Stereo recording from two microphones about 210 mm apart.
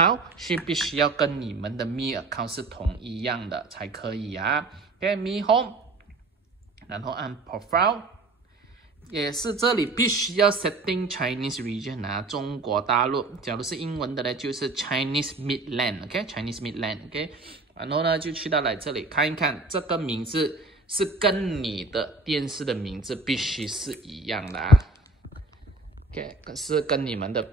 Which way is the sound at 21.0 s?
Centre (ahead or behind).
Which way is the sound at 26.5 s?
Centre (ahead or behind).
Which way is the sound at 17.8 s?
50° right (ahead or behind).